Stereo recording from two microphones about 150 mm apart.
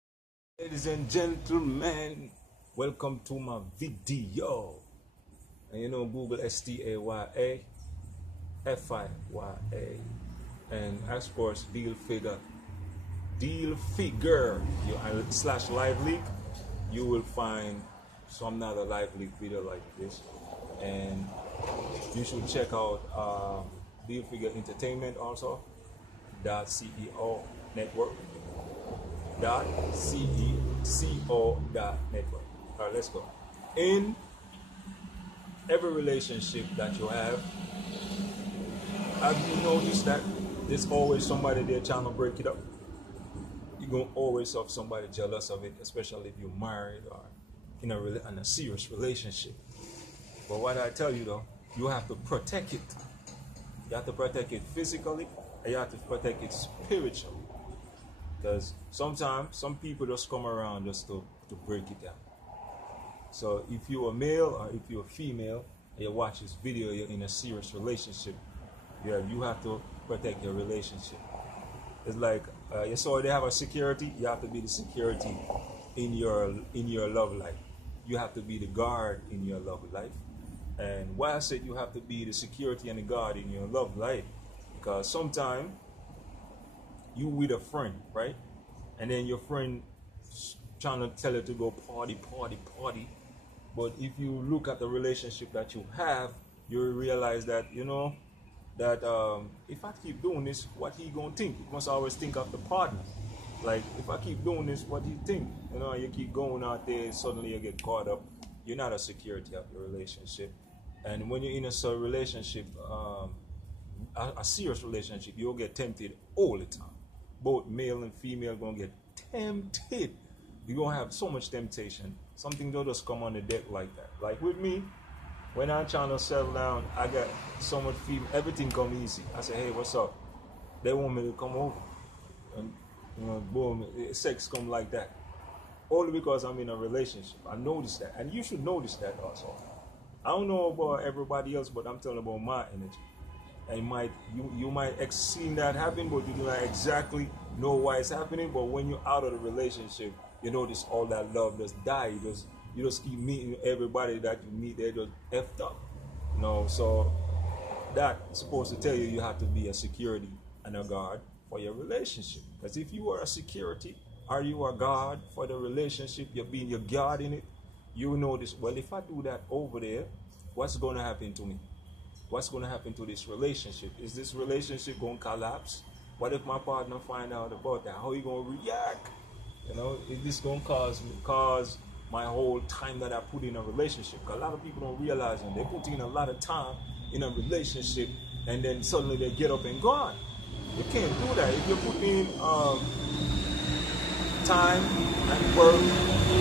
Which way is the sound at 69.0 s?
20° left (ahead or behind).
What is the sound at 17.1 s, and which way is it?
Speech, 20° left (ahead or behind).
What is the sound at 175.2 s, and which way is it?
A man's voice, 20° left (ahead or behind).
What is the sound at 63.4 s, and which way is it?
Speech, 20° left (ahead or behind).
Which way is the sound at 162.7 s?
30° left (ahead or behind).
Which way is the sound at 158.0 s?
20° left (ahead or behind).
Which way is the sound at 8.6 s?
20° left (ahead or behind).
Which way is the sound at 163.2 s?
15° left (ahead or behind).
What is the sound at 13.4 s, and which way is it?
Speech, 20° left (ahead or behind).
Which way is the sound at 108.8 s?
15° left (ahead or behind).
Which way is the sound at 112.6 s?
35° left (ahead or behind).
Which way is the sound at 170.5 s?
20° left (ahead or behind).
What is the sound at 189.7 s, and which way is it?
Speech, 35° left (ahead or behind).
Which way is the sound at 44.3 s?
20° left (ahead or behind).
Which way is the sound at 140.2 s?
20° left (ahead or behind).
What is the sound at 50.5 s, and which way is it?
Speech, 20° left (ahead or behind).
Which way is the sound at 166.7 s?
15° left (ahead or behind).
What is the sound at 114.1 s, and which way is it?
Speech, 15° left (ahead or behind).